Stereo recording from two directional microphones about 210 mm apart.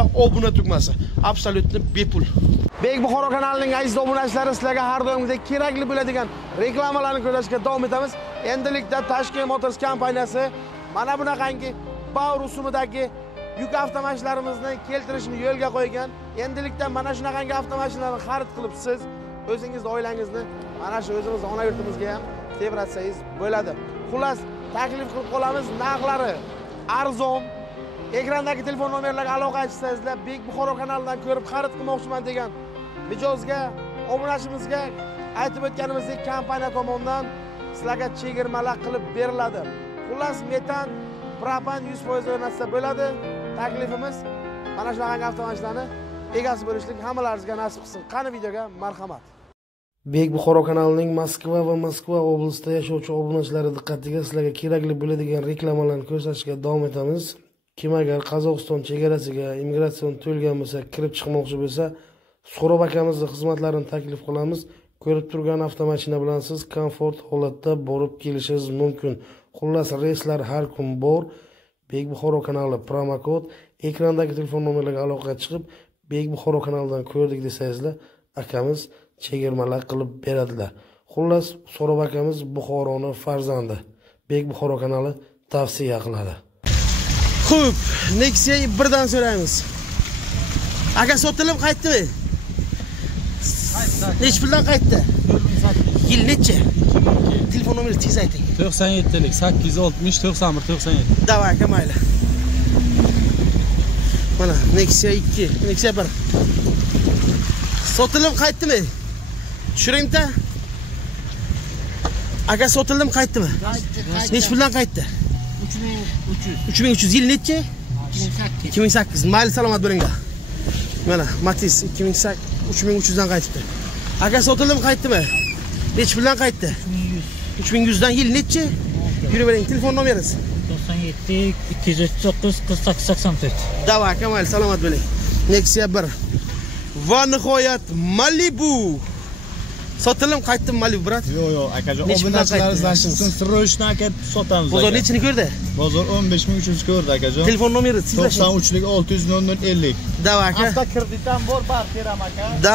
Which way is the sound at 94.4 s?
15° left (ahead or behind).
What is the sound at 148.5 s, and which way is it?
Speech, 50° left (ahead or behind).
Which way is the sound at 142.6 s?
30° left (ahead or behind).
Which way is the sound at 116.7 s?
Centre (ahead or behind).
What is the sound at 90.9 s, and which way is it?
Speech, centre (ahead or behind).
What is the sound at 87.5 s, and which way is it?
Speech, centre (ahead or behind).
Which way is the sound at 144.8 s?
10° right (ahead or behind).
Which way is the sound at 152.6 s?
15° right (ahead or behind).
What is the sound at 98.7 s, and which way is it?
Speech, 40° left (ahead or behind).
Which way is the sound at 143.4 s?
50° left (ahead or behind).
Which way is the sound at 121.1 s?
10° right (ahead or behind).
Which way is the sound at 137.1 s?
5° left (ahead or behind).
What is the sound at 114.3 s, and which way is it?
Speech, centre (ahead or behind).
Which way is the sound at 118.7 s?
5° right (ahead or behind).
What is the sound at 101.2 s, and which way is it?
Speech, centre (ahead or behind).